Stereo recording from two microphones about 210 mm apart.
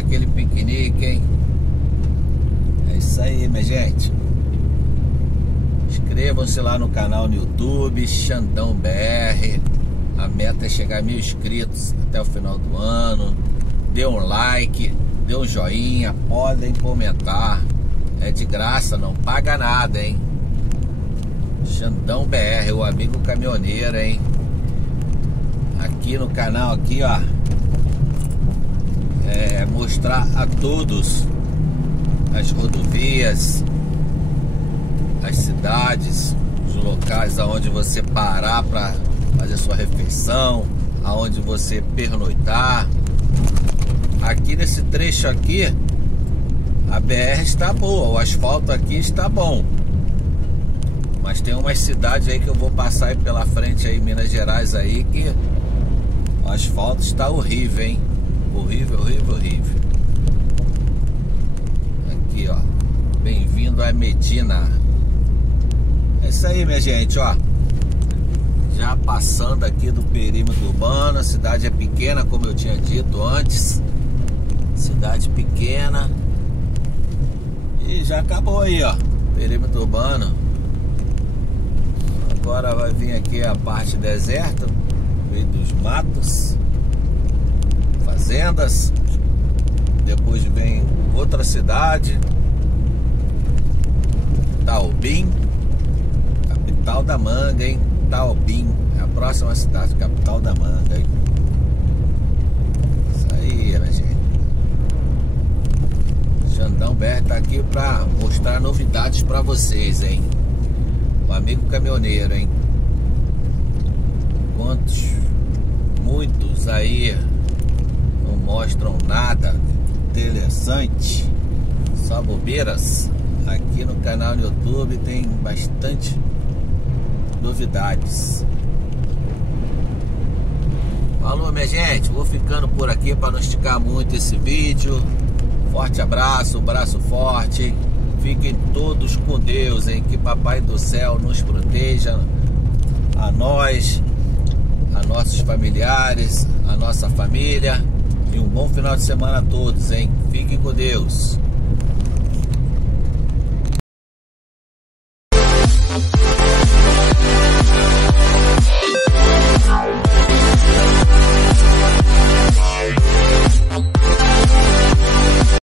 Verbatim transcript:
Aquele piquenique, hein? É isso aí, minha gente. Inscrevam-se lá no canal no YouTube, Xandão B R. A meta é chegar a mil inscritos até o final do ano. Dê um like, dê um joinha, podem comentar. É de graça, não paga nada, hein? Xandão B R, o amigo caminhoneiro, hein? Aqui no canal, aqui, ó, é mostrar a todos as rodovias, as cidades, os locais aonde você parar para fazer sua refeição, aonde você pernoitar. Aqui nesse trecho aqui, a B R está boa, o asfalto aqui está bom. Mas tem umas cidades aí que eu vou passar aí pela frente aí, Minas Gerais aí, que o asfalto está horrível, hein? Horrível, horrível, horrível. Aqui, ó. Bem-vindo a Medina. É isso aí, minha gente, ó. Já passando aqui do perímetro urbano. A cidade é pequena, como eu tinha dito antes. Cidade pequena. E já acabou aí, ó. Perímetro urbano. Agora vai vir aqui a parte deserta, meio dos matos, fazendas. Depois vem outra cidade, Taobim, capital da manga, hein? Taobim é a próxima cidade, capital da manga, hein? Isso aí, minha gente. Xandão B R tá aqui pra mostrar novidades pra vocês, hein? O amigo caminhoneiro, hein? Quantos, muitos aí não mostram nada interessante, só bobeiras. Aqui no canal no YouTube tem bastante novidades. Falou, minha gente, vou ficando por aqui para não esticar muito esse vídeo. Forte abraço, um abraço forte. Fiquem todos com Deus, hein? Que Papai do Céu nos proteja, a nós, a nossos familiares, a nossa família. E um bom final de semana a todos, hein? Fiquem com Deus.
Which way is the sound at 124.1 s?
15° left (ahead or behind).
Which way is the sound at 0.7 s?
5° left (ahead or behind).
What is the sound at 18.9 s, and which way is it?
Speech, 10° left (ahead or behind).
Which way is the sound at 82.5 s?
10° left (ahead or behind).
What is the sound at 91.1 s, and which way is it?
Speech, 10° left (ahead or behind).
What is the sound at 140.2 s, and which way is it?
Speech, 10° left (ahead or behind).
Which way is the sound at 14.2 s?
10° left (ahead or behind).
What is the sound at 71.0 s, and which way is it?
Vehicle, 15° left (ahead or behind).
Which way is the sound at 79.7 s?
15° left (ahead or behind).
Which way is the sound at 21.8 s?
10° left (ahead or behind).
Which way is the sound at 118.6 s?
10° left (ahead or behind).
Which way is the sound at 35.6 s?
15° left (ahead or behind).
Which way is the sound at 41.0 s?
10° left (ahead or behind).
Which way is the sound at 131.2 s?
10° left (ahead or behind).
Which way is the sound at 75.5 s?
10° left (ahead or behind).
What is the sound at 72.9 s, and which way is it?
Speech, 15° left (ahead or behind).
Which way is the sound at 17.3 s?
10° left (ahead or behind).